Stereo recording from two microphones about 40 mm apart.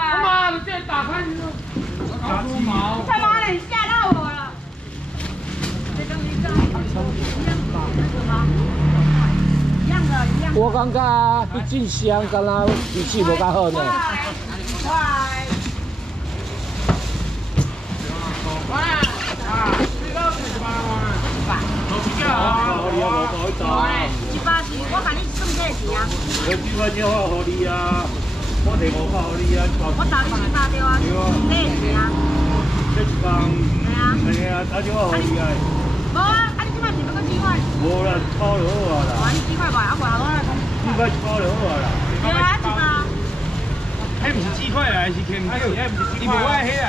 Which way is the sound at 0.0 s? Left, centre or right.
Left.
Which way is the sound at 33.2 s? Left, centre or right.
Left.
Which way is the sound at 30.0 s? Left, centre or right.
Left.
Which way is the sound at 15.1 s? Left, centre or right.
Centre.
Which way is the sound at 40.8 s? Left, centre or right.
Left.